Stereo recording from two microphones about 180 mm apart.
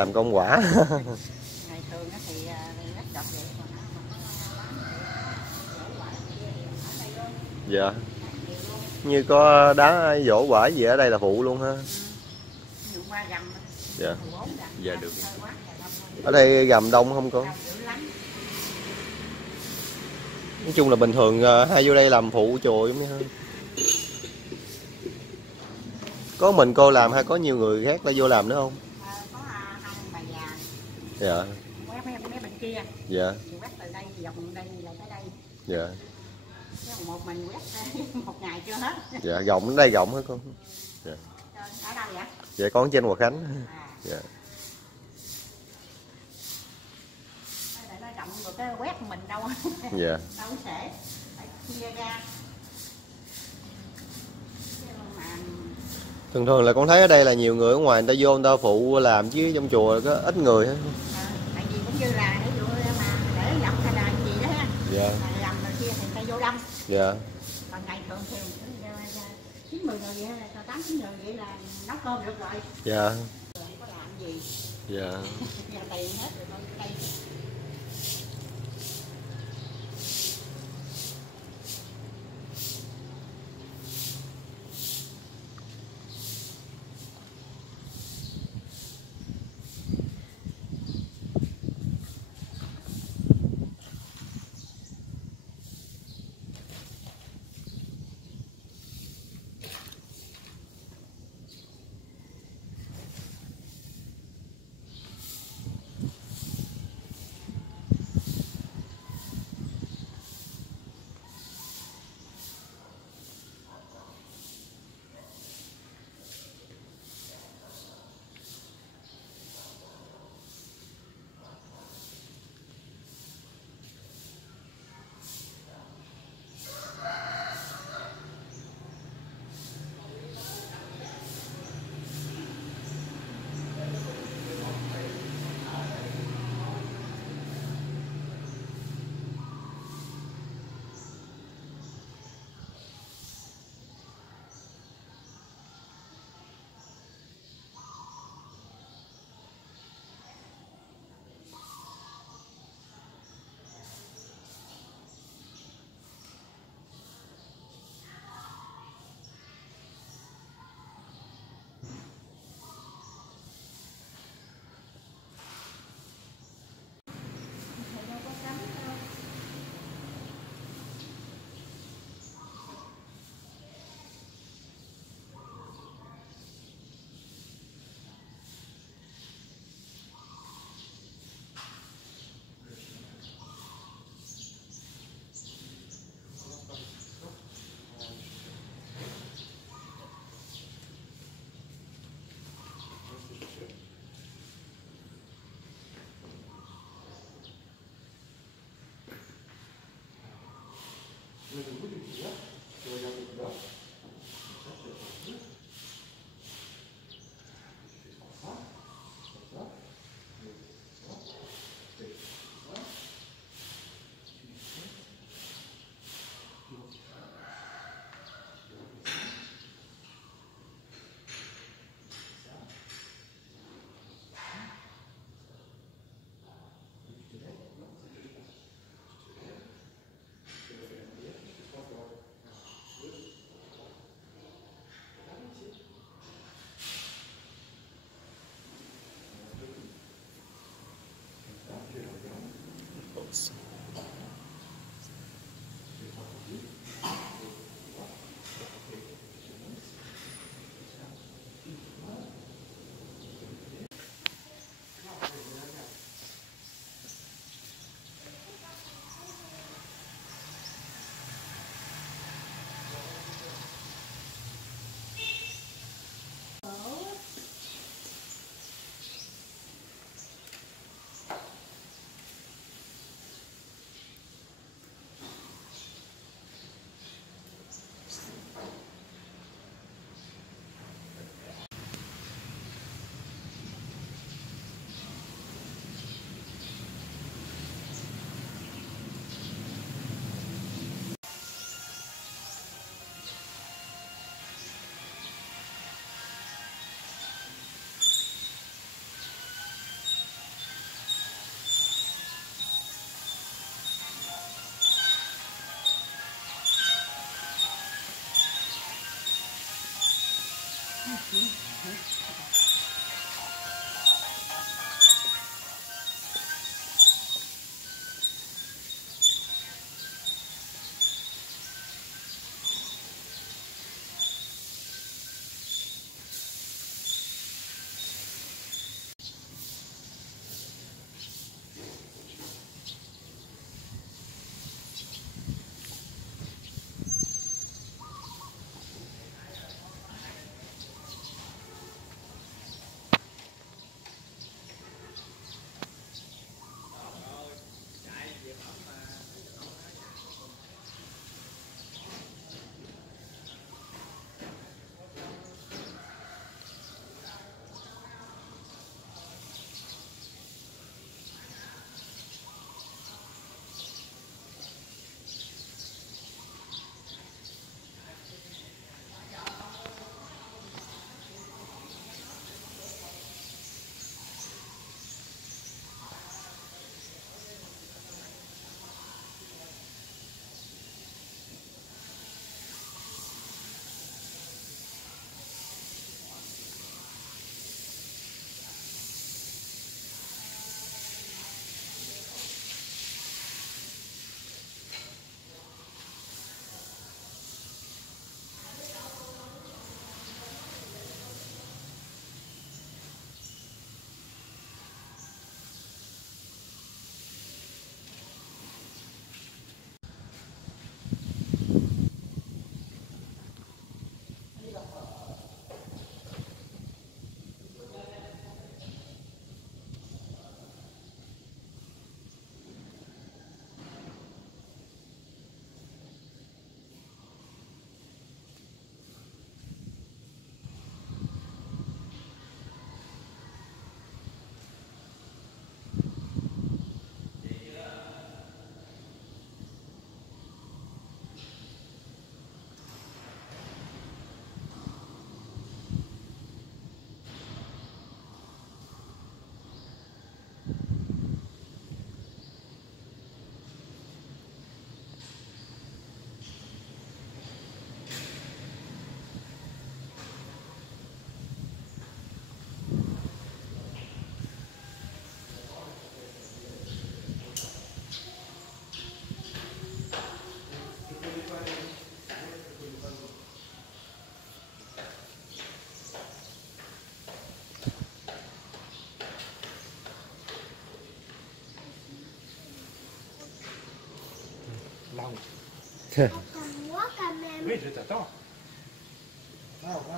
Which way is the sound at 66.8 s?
30° right (ahead or behind).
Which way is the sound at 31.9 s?
Centre (ahead or behind).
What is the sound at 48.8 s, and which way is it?
Speech, centre (ahead or behind).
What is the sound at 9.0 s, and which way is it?
Speech, 10° right (ahead or behind).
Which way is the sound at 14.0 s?
10° right (ahead or behind).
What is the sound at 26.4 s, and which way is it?
Speech, 20° right (ahead or behind).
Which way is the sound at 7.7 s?
10° right (ahead or behind).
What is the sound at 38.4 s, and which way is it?
Speech, centre (ahead or behind).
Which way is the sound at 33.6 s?
Centre (ahead or behind).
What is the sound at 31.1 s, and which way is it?
Speech, 25° right (ahead or behind).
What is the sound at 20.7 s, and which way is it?
Speech, 30° right (ahead or behind).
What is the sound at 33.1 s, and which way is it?
Speech, 25° right (ahead or behind).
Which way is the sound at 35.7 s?
20° right (ahead or behind).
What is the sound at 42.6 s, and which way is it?
Speech, 15° right (ahead or behind).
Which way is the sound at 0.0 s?
15° right (ahead or behind).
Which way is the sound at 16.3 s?
20° right (ahead or behind).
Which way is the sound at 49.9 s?
15° right (ahead or behind).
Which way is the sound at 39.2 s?
20° right (ahead or behind).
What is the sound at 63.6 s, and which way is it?
Vehicle, 10° right (ahead or behind).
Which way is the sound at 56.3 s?
25° right (ahead or behind).